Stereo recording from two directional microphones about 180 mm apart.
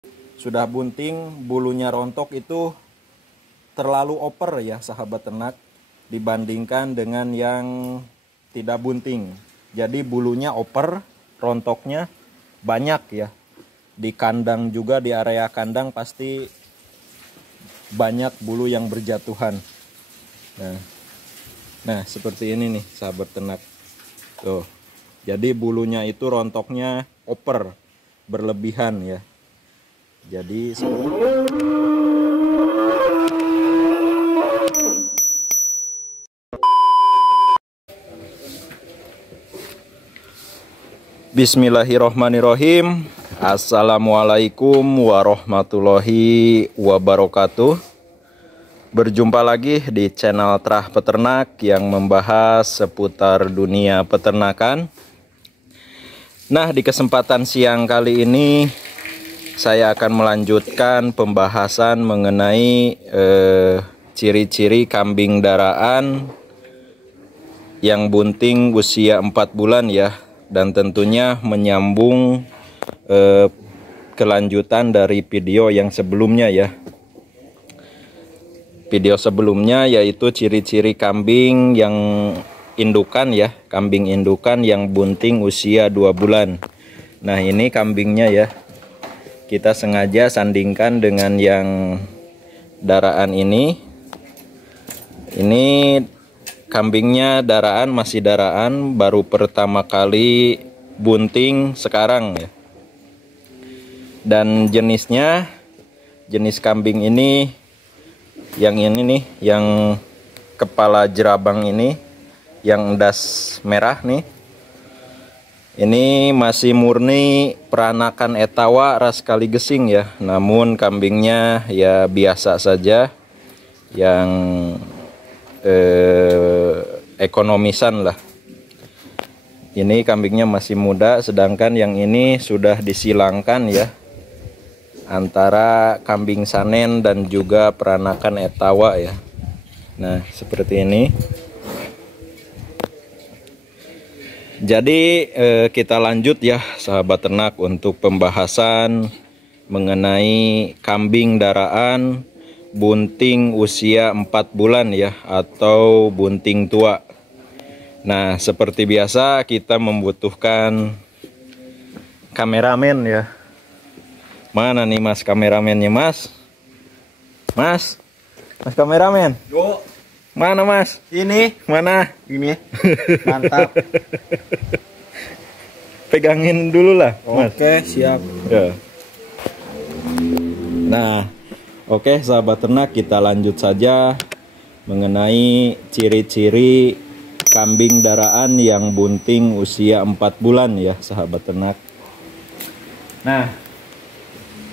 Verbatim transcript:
sudah bunting, bulunya rontok itu terlalu over ya sahabat ternak dibandingkan dengan yang tidak bunting. Jadi bulunya over, rontoknya banyak ya. Di kandang juga, di area kandang pasti banyak bulu yang berjatuhan. Nah, nah seperti ini nih sahabat ternak. Tuh. Jadi bulunya itu rontoknya over, berlebihan ya. Jadi Bismillahirrohmanirrohim. Assalamualaikum warahmatullahi wabarakatuh. Berjumpa lagi di channel Terah Peternak yang membahas seputar dunia peternakan. Nah, di kesempatan siang kali ini saya akan melanjutkan pembahasan mengenai ciri-ciri eh, kambing daraan yang bunting usia empat bulan ya. Dan tentunya menyambung eh, kelanjutan dari video yang sebelumnya ya. Video sebelumnya yaitu ciri-ciri kambing yang indukan ya. Kambing indukan yang bunting usia dua bulan. Nah ini kambingnya ya. Kita sengaja sandingkan dengan yang daraan ini. Ini kambingnya daraan, masih daraan, baru pertama kali bunting sekarang ya. Dan jenisnya, jenis kambing ini, yang ini nih, yang kepala jerabang ini, yang das merah nih. Ini masih murni peranakan etawa ras Kaligesing ya. Namun kambingnya ya biasa saja, yang eh, ekonomisan lah. Ini kambingnya masih muda, sedangkan yang ini sudah disilangkan ya, antara kambing sanen dan juga peranakan etawa ya. Nah seperti ini. Jadi eh, kita lanjut ya sahabat ternak untuk pembahasan mengenai kambing daraan bunting usia empat bulan ya, atau bunting tua. Nah seperti biasa kita membutuhkan kameramen ya. Mana nih mas kameramennya mas? Mas, mas kameramen. Yo. Mana mas? Ini. Mana? Ini. Mantap. Pegangin dulu lah mas. Oke siap ya. Nah oke sahabat ternak, kita lanjut saja mengenai ciri-ciri kambing daraan yang bunting usia empat bulan ya sahabat ternak. Nah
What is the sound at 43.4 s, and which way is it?
Speech, centre (ahead or behind).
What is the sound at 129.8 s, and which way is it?
Speech, 5° left (ahead or behind).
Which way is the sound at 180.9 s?
30° right (ahead or behind).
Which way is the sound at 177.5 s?
55° left (ahead or behind).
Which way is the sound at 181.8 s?
40° right (ahead or behind).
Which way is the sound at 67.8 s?
Centre (ahead or behind).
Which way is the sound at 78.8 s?
5° left (ahead or behind).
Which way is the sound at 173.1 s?
Centre (ahead or behind).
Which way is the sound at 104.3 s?
5° left (ahead or behind).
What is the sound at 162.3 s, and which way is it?
Speech, centre (ahead or behind).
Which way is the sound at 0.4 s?
20° right (ahead or behind).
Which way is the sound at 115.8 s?
5° left (ahead or behind).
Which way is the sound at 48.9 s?
5° left (ahead or behind).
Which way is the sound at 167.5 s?
5° left (ahead or behind).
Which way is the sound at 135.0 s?
Centre (ahead or behind).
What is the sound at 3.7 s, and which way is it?
Speech, 25° right (ahead or behind).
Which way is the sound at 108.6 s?
5° left (ahead or behind).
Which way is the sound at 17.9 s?
25° right (ahead or behind).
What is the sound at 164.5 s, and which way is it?
Speech, centre (ahead or behind).